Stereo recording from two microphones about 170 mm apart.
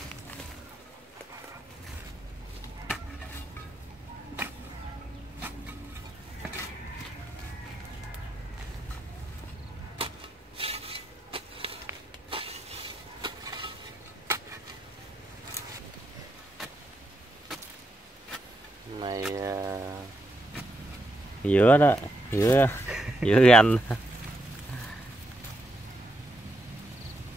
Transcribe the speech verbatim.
Này giữa đó, giữa giữa ganh.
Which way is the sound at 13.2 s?
25° right (ahead or behind).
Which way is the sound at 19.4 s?
20° right (ahead or behind).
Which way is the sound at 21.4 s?
10° left (ahead or behind).